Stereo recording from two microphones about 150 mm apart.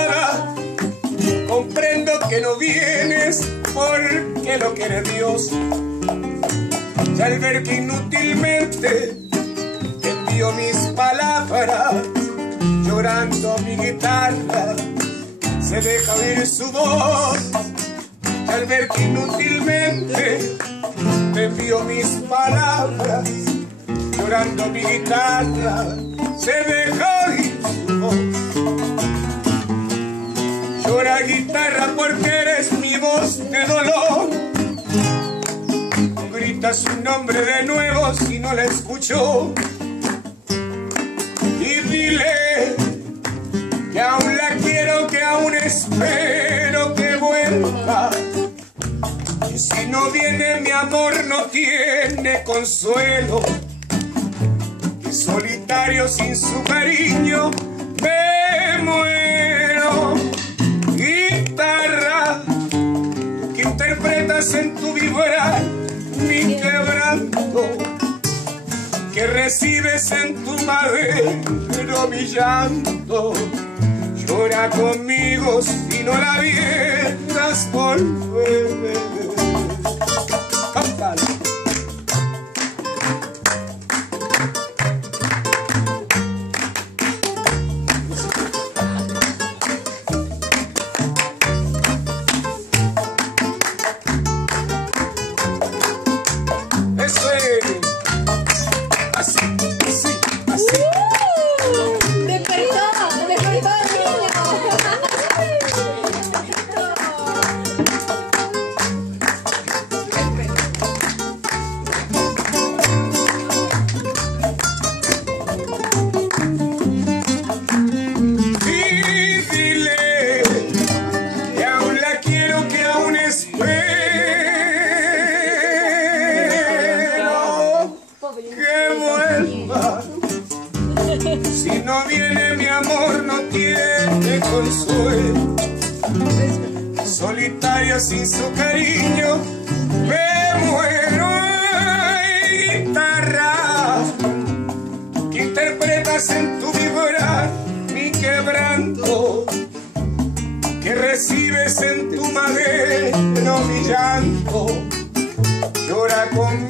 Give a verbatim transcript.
Comprendo que no vienes porque no quiere Dios. Y al ver que inútilmente envío mis palabras, llorando mi guitarra se deja oír su voz. Y al ver que inútilmente te envío mis palabras, llorando mi guitarra se deja oír su voz. Llora guitarra porque eres mi voz de dolor. Grita su nombre de nuevo si no la escuchó. Y dile que aún la quiero, que aún espero que vuelva. Y si no viene mi amor no tiene consuelo. Y solitario sin su cariño me muero. Guitarra, que interpretas en tu vibrar mi quebranto, que recibes en tu madero mi llanto. Llora conmigo si no la vieras volver. Cántalo. Eso es. Así, así, así. Uh, despertó, despertó el niño. Y dile que aún la quiero, que aún espero que vuelva. Si no viene mi amor no tiene consuelo. Solitaria sin su cariño me muero. Guitarra, que interpretas en tu vibrar mi quebranto, que recibes en tu madero mi llanto. Llora conmigo.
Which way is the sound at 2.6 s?
15° right (ahead or behind).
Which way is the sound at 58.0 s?
10° right (ahead or behind).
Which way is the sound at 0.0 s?
15° right (ahead or behind).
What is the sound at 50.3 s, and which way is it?
Music, 15° right (ahead or behind).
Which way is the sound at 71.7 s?
Centre (ahead or behind).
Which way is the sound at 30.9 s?
15° right (ahead or behind).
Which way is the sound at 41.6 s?
15° right (ahead or behind).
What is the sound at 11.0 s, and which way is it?
Music, 15° right (ahead or behind).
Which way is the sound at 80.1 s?
Centre (ahead or behind).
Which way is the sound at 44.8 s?
15° right (ahead or behind).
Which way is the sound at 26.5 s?
15° right (ahead or behind).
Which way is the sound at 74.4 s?
15° right (ahead or behind).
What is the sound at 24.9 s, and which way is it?
Music, 15° right (ahead or behind).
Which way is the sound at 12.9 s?
15° right (ahead or behind).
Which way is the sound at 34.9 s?
Centre (ahead or behind).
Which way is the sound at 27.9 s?
5° left (ahead or behind).